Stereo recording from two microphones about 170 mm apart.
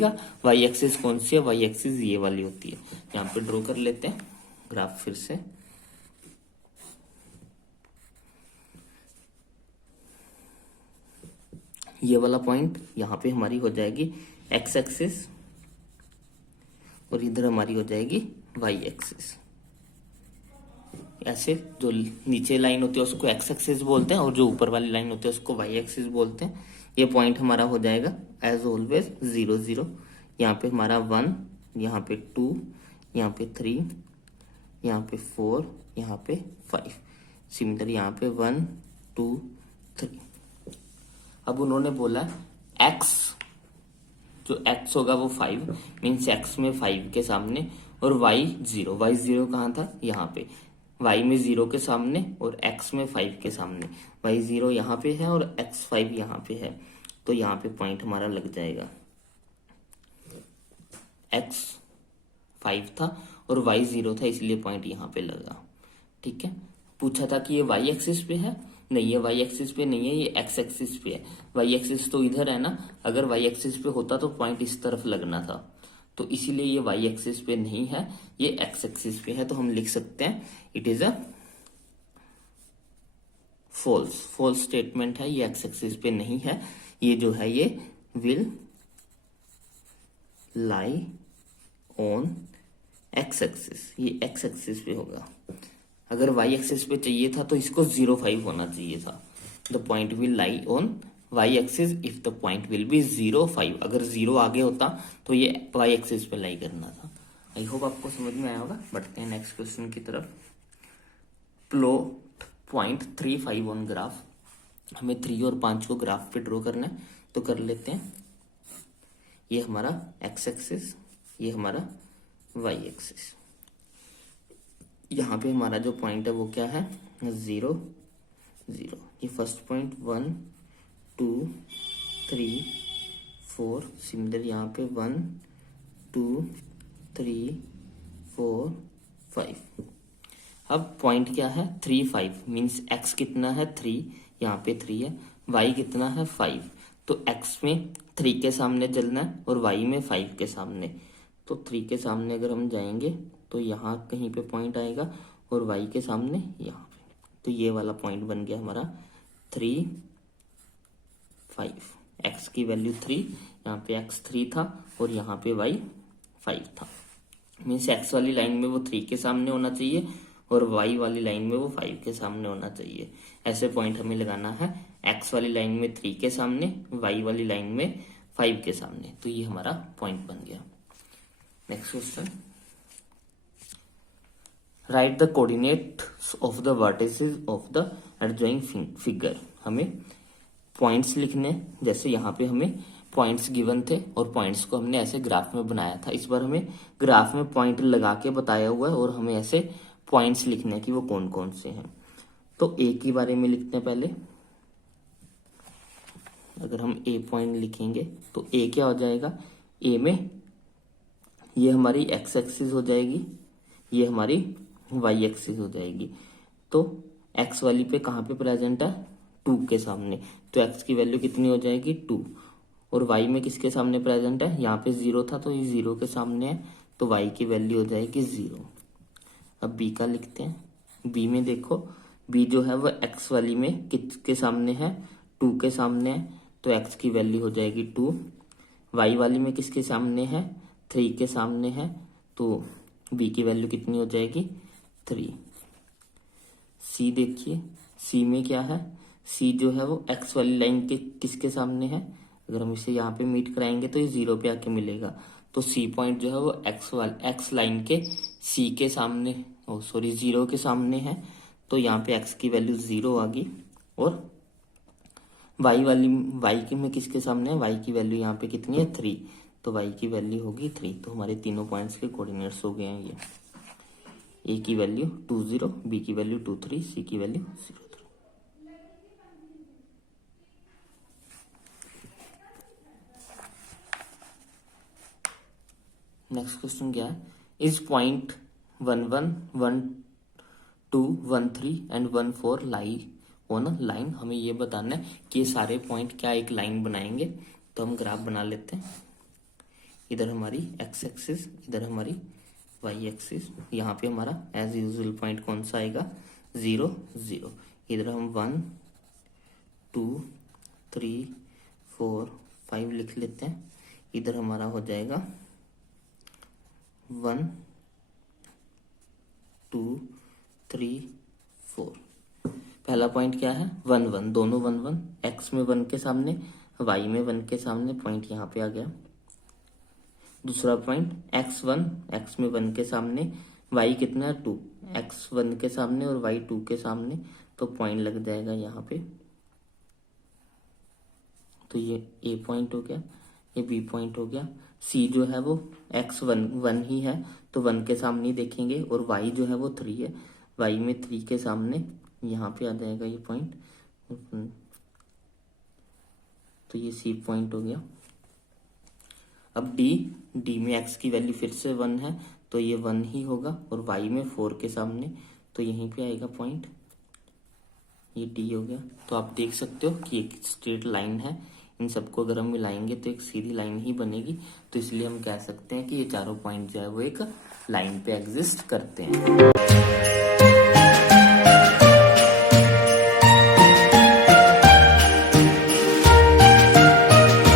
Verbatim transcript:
Y axis कौन सी है, Y axis ये वाली होती है। यहाँ पे ड्रॉ कर लेते हैं ग्राफ फिर से। ये वाला पॉइंट यहाँ पे हमारी हो जाएगी एक्स एक्सिस और इधर हमारी हो जाएगी वाई एक्सिस। ऐसे जो नीचे लाइन होती है उसको एक्स एक्सिस बोलते हैं और जो ऊपर वाली लाइन होती है उसको वाई एक्सिस बोलते हैं। ये पॉइंट हमारा हो जाएगा एज ऑलवेज जीरो जीरो। यहाँ पे हमारा वन, यहाँ पे टू, यहाँ पे थ्री, यहाँ पे फोर, यहाँ पे फाइव। सिमिलर यहाँ पे वन टू थ्री। अब उन्होंने बोला x, जो x होगा वो फाइव, मीन्स x में फाइव के सामने, और y जीरो। y जीरो कहाँ था, यहाँ पे। y में जीरो के सामने और x में फाइव के सामने। y जीरो यहाँ पे है और x फाइव यहाँ पे है, तो यहाँ पे पॉइंट हमारा लग जाएगा। x फाइव था और y जीरो था, इसलिए पॉइंट यहाँ पे लगा। ठीक है, पूछा था कि ये y एक्सिस पे है, नहीं ये y एक्सिस पे नहीं है, ये x एक्सिस पे है। y एक्सिस तो इधर है ना, अगर y एक्सिस पे होता तो पॉइंट इस तरफ लगना था, तो इसीलिए ये y एक्सिस पे नहीं है, ये x एक्सिस पे है। तो हम लिख सकते हैं it is a false, false statement है, ये x एक्सिस पे नहीं है। ये जो है ये will lie on x axis, ये x एक्सिस पे होगा। अगर y एक्सिस पे चाहिए था तो इसको जीरो फाइव होना चाहिए था। The point will lie on y axis if the point will be zero five. अगर जीरो आगे होता तो ये y एक्सिस पे लाई करना था। आई होप आपको समझ में आया होगा। बढ़ते हैं नेक्स्ट क्वेश्चन की तरफ। Plot point three five on graph. हमें थ्री और पांच को ग्राफ पे ड्रॉ करना है, तो कर लेते हैं। ये हमारा x एक्सिस, ये हमारा y एक्सिस। यहाँ पे हमारा जो पॉइंट है वो क्या है, जीरो जीरो। ये first point one two three four. Similar यहाँ पे one two three four five. अब पॉइंट क्या है, थ्री फाइव, मीन्स x कितना है थ्री, यहाँ पे थ्री है, y कितना है फाइव। तो x में थ्री के सामने चलना है और y में फाइव के सामने। तो थ्री के सामने अगर हम जाएंगे तो यहाँ कहीं पे पॉइंट आएगा और y के सामने यहाँ पे, तो ये वाला पॉइंट बन गया हमारा थ्री फाइव। x की वैल्यू थ्री, यहाँ पे x थ्री था और यहाँ पे y फाइव था। मीन्स x वाली लाइन में वो थ्री के सामने होना चाहिए और y वाली लाइन में वो फाइव के सामने होना चाहिए। ऐसे पॉइंट हमें लगाना है, x वाली लाइन में थ्री के सामने, y वाली लाइन में फाइव के सामने। तो ये हमारा पॉइंट बन गया। Next question, right the coordinates of the vertices of the adjoining figure. हमें पॉइंट्स लिखने, जैसे यहाँ पे हमें पॉइंट्स गिवन थे और पॉइंट्स को हमने ऐसे ग्राफ में बनाया था। इस बार हमें ग्राफ में पॉइंट लगा के बताया हुआ है और हमें ऐसे पॉइंट्स लिखने हैं कि वो कौन कौन से हैं। तो ए के बारे में लिखते हैं पहले। अगर हम ए पॉइंट लिखेंगे तो ए क्या हो जाएगा, ए में ये हमारी एक्स एक्सिस हो जाएगी, ये हमारी वाई एक्सिस हो जाएगी। तो एक्स वाली पे कहाँ पे प्रेजेंट है, टू के सामने, तो एक्स की वैल्यू कितनी हो जाएगी, टू। और वाई में किसके सामने प्रेजेंट है, यहाँ पे जीरो था तो ये जीरो के सामने है, तो वाई की वैल्यू हो जाएगी जीरो। अब बी का लिखते हैं। बी में देखो, बी जो है वो एक्स वाली में किसके सामने है, टू के सामने है, तो एक्स की वैल्यू हो जाएगी टू। वाई वाली में किसके सामने है, थ्री के सामने है, तो बी की वैल्यू कितनी हो जाएगी, थ्री। सी देखिए, सी में क्या है, सी जो है वो एक्स वाली लाइन के किसके सामने है, अगर हम इसे यहाँ पे मीट कराएंगे तो ये जीरो पे आके मिलेगा, तो सी पॉइंट जो है वो एक्स वाले एक्स लाइन के सी के सामने, ओ सॉरी जीरो के सामने है, तो यहाँ पे एक्स की वैल्यू जीरो आ गई। और वाई वाली वाई की में किसके सामने है, वाई की वैल्यू यहाँ पे कितनी है, थ्री, तो वाई की वैल्यू होगी थ्री। तो हमारे तीनों पॉइंट्स के कोऑर्डिनेट्स हो गए हैं ये, ए की वैल्यू टू जीरो, बी की वैल्यू टू थ्री, सी की value zero three. Next question क्या है, is point one one one two one three and one four lie on line. हमें ये बताना है कि ये सारे पॉइंट क्या एक लाइन बनाएंगे। तो हम ग्राफ बना लेते हैं, इधर हमारी एक्स एक्सिस, इधर हमारी वाई एक्सिस, यहाँ पे हमारा एज यूजुअल पॉइंट कौन सा आएगा, जीरो जीरो। इधर हम one two three four five लिख लेते हैं, इधर हमारा हो जाएगा वन टू थ्री फोर। पहला पॉइंट क्या है, वन वन, दोनों वन वन, एक्स में वन के सामने, वाई में वन के सामने, पॉइंट यहाँ पे आ गया। दूसरा पॉइंट एक्स वन, एक्स में वन के सामने, वाई कितना है टू, एक्स वन के सामने और वाई टू के सामने, तो पॉइंट लग जाएगा यहाँ पे। तो ये ए पॉइंट हो गया, ये बी पॉइंट हो गया। सी जो है वो एक्स वन वन ही है तो वन के सामने ही देखेंगे, और वाई जो है वो थ्री है, वाई में थ्री के सामने यहाँ पे आ जाएगा ये पॉइंट, तो ये सी पॉइंट हो गया। अब डी, डी में एक्स की वैल्यू फिर से वन है तो ये वन ही होगा, और वाई में फोर के सामने, तो यहीं पे आएगा पॉइंट, ये डी हो गया। तो आप देख सकते हो कि एक स्ट्रेट लाइन है, इन सबको अगर हम मिलाएंगे तो एक सीधी लाइन ही बनेगी, तो इसलिए हम कह सकते हैं कि ये चारों पॉइंट जो है वो एक लाइन पे एग्जिस्ट करते हैं।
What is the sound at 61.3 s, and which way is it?
Speech, 40° left (ahead or behind).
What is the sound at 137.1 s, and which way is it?
Speech, 55° left (ahead or behind).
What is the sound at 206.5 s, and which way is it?
Speech, 40° left (ahead or behind).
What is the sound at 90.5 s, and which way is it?
Speech, 50° left (ahead or behind).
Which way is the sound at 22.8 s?
40° left (ahead or behind).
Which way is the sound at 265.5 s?
30° left (ahead or behind).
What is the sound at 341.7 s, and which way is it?
Speech, 30° left (ahead or behind).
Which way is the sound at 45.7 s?
35° left (ahead or behind).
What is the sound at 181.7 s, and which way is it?
Speech, 25° left (ahead or behind).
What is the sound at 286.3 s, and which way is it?
Speech, 20° left (ahead or behind).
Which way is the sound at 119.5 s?
50° left (ahead or behind).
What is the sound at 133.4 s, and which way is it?
Speech, 50° left (ahead or behind).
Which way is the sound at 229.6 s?
40° left (ahead or behind).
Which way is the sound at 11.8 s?
50° left (ahead or behind).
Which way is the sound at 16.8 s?
55° left (ahead or behind).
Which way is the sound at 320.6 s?
50° left (ahead or behind).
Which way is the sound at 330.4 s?
30° left (ahead or behind).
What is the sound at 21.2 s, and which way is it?
Speech, 50° left (ahead or behind).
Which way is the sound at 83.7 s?
45° left (ahead or behind).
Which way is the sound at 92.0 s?
50° left (ahead or behind).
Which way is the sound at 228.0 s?
40° left (ahead or behind).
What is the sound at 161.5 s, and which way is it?
Speech, 40° left (ahead or behind).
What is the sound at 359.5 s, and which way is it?
Speech, 35° left (ahead or behind).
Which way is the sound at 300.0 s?
45° left (ahead or behind).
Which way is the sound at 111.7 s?
20° left (ahead or behind).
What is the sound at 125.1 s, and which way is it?
Speech, 50° left (ahead or behind).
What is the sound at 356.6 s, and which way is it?
Speech, 25° left (ahead or behind).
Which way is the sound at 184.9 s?
20° left (ahead or behind).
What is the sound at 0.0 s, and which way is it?
Speech, 35° left (ahead or behind).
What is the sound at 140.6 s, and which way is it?
Speech, 40° left (ahead or behind).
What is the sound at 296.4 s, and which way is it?
Speech, 40° left (ahead or behind).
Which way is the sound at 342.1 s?
30° left (ahead or behind).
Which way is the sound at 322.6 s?
35° left (ahead or behind).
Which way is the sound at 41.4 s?
25° left (ahead or behind).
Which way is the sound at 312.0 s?
45° left (ahead or behind).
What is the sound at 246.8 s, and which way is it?
Speech, 30° left (ahead or behind).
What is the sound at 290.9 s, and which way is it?
Speech, 20° left (ahead or behind).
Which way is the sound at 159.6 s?
35° left (ahead or behind).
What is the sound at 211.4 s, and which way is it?
Speech, 25° left (ahead or behind).